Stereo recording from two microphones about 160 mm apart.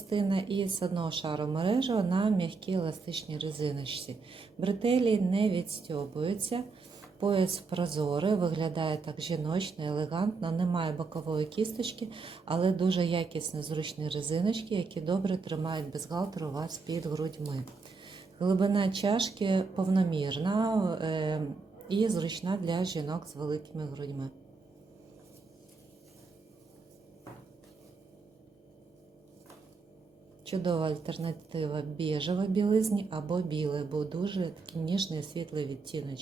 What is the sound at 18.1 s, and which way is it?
Speech, 30° right (ahead or behind).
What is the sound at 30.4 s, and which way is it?
A woman's voice, 35° right (ahead or behind).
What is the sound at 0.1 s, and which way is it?
A woman's voice, 30° right (ahead or behind).